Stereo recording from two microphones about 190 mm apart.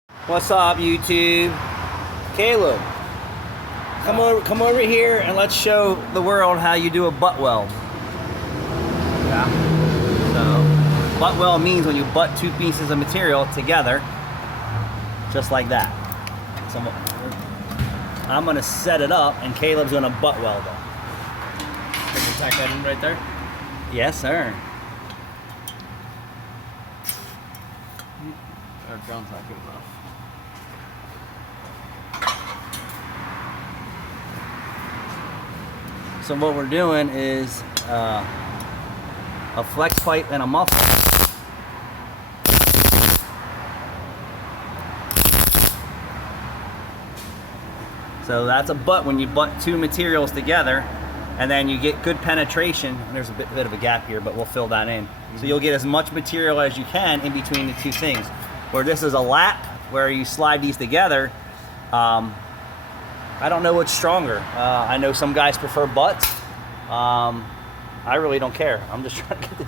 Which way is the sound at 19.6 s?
45° left (ahead or behind).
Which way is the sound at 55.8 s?
20° left (ahead or behind).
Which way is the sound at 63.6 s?
20° right (ahead or behind).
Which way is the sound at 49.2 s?
5° left (ahead or behind).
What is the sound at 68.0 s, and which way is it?
Speech, 10° right (ahead or behind).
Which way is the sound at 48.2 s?
10° left (ahead or behind).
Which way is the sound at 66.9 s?
5° left (ahead or behind).